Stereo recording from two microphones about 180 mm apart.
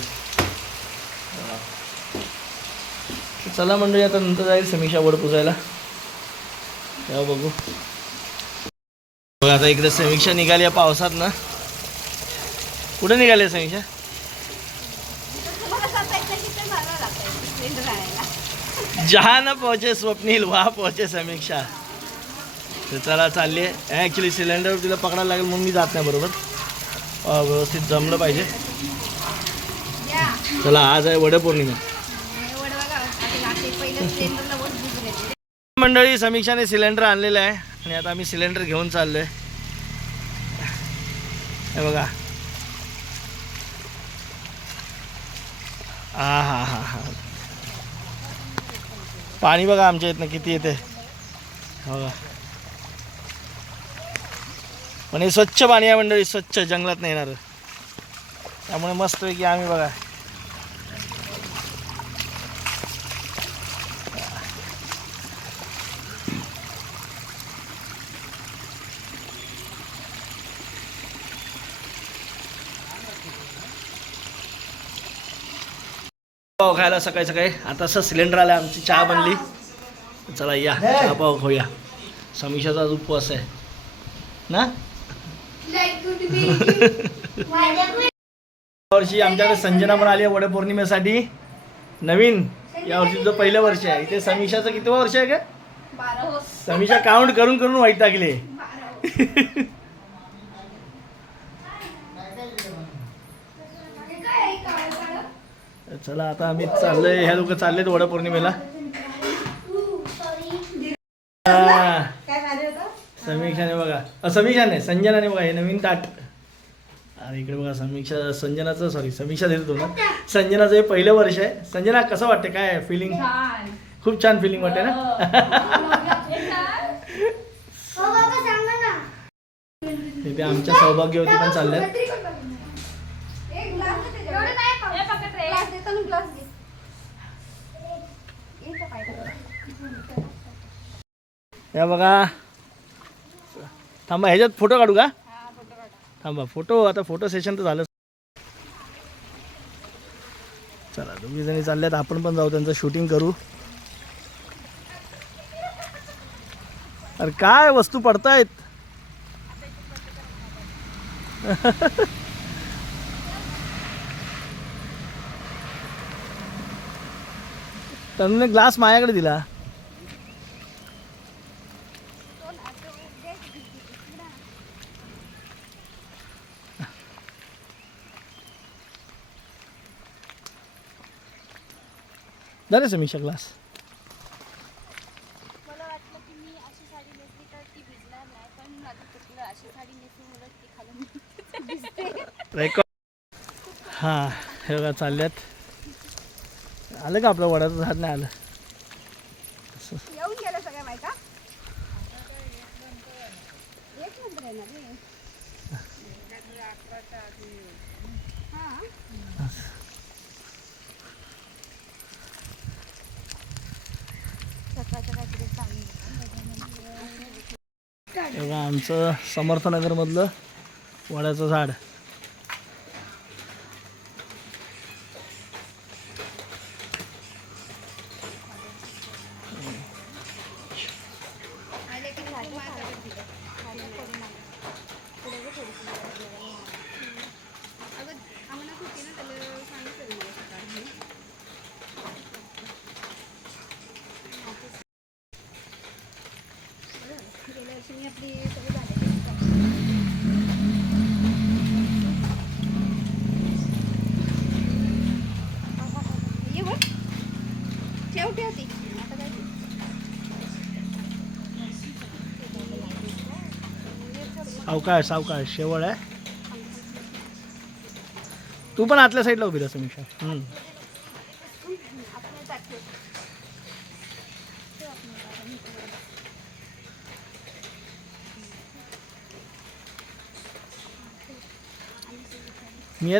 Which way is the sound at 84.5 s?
5° left (ahead or behind).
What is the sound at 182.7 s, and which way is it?
Speech, 25° left (ahead or behind).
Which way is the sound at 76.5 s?
5° right (ahead or behind).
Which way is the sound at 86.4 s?
Centre (ahead or behind).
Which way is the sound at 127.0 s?
Centre (ahead or behind).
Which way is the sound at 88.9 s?
5° left (ahead or behind).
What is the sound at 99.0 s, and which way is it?
A man's voice, 5° right (ahead or behind).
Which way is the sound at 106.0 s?
10° left (ahead or behind).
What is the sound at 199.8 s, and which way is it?
Dog, 5° left (ahead or behind).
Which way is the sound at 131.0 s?
5° right (ahead or behind).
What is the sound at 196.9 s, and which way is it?
Speech, 15° left (ahead or behind).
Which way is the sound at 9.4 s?
Centre (ahead or behind).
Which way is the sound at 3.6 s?
5° left (ahead or behind).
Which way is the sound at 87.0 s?
5° left (ahead or behind).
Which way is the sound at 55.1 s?
Centre (ahead or behind).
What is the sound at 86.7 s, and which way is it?
Speech, 10° left (ahead or behind).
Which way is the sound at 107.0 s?
Centre (ahead or behind).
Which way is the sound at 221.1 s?
Centre (ahead or behind).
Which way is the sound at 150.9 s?
5° left (ahead or behind).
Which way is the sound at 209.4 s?
15° right (ahead or behind).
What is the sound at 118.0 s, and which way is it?
Speech, centre (ahead or behind).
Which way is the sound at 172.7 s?
Centre (ahead or behind).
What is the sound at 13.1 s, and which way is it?
Speech, centre (ahead or behind).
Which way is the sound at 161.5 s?
15° left (ahead or behind).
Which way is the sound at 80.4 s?
5° right (ahead or behind).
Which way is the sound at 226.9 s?
30° left (ahead or behind).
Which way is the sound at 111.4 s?
Centre (ahead or behind).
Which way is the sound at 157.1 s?
15° left (ahead or behind).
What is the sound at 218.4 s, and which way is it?
Speech, centre (ahead or behind).